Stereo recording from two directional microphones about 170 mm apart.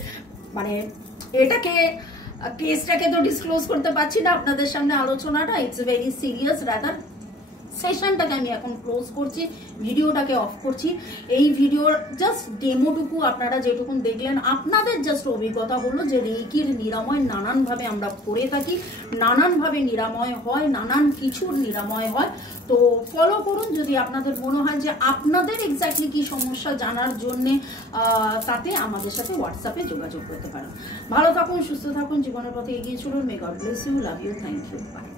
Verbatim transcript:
মানে এটাকে কেসটাকে তো ডিসক্লোজ করতে পারছি না আপনাদের সামনে, আলোচনাটা ইটস ভেরি সিরিয়াস রাদার। সেশনটাকে আমি এখন ক্লোজ করছি, ভিডিওটাকে অফ করছি। এই ভিডিওর জাস্ট ডেমোটুকু আপনারা যেটুকুন দেখলেন, আপনাদের জাস্ট অভিজ্ঞতা হলো যে রেইকির নিরাময় নানানভাবে আমরা করে থাকি, নানানভাবে নিরাময় হয়, নানান কিছুর নিরাময় হয়। তো ফলো করুন যদি আপনাদের মনে হয় যে আপনাদের এক্স্যাক্টলি কি সমস্যা জানার জন্যে, তাতে আমাদের সাথে হোয়াটসঅ্যাপে যোগাযোগ করতে পারেন। ভালো থাকুন, সুস্থ থাকুন, জীবনের পথে এগিয়ে চলুন। May God bless you, love you, thank you, by.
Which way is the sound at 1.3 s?
25° left (ahead or behind).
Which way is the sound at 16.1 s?
20° left (ahead or behind).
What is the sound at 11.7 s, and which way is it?
A woman's voice, 25° left (ahead or behind).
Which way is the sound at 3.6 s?
25° left (ahead or behind).